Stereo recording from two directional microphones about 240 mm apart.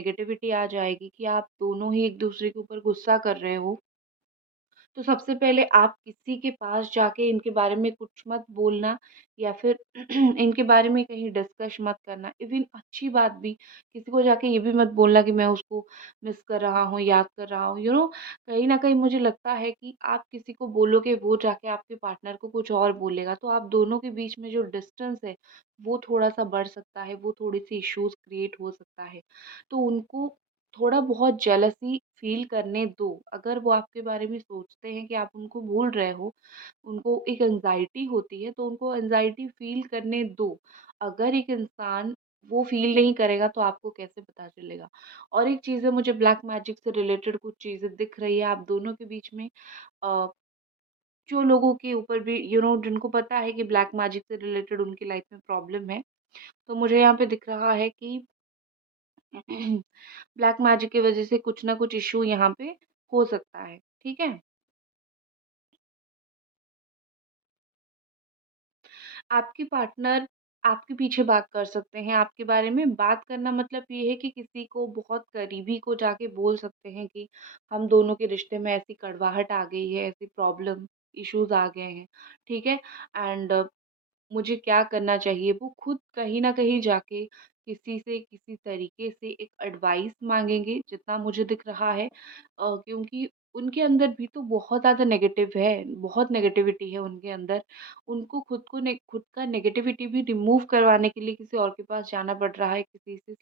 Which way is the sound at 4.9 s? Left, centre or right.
Right.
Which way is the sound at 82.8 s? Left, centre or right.
Right.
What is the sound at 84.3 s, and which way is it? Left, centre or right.
Speech, right.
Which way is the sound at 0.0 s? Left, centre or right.
Right.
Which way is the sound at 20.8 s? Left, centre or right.
Right.